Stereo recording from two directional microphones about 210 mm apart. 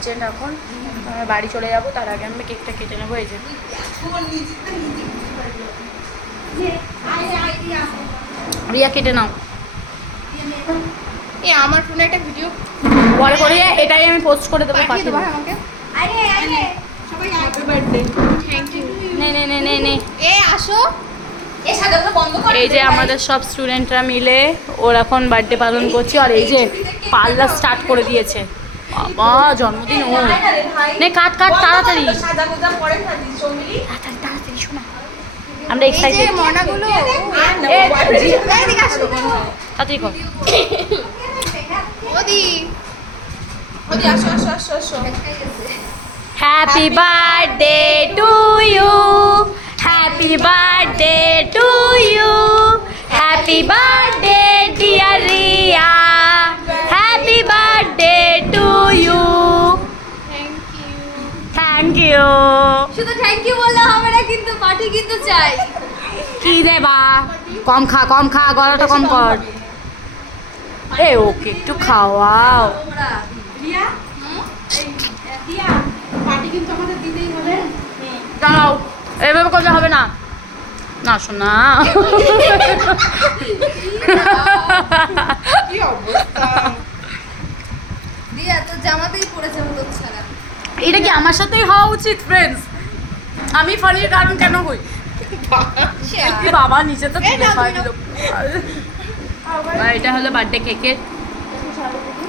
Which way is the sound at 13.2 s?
10° left (ahead or behind).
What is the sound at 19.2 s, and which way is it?
Music, 10° left (ahead or behind).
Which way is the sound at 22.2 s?
20° right (ahead or behind).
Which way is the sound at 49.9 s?
15° left (ahead or behind).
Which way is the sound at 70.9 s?
10° left (ahead or behind).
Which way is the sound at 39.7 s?
5° left (ahead or behind).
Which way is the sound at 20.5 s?
25° right (ahead or behind).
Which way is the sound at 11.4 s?
25° right (ahead or behind).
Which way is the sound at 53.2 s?
Centre (ahead or behind).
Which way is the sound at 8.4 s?
15° left (ahead or behind).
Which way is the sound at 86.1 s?
15° right (ahead or behind).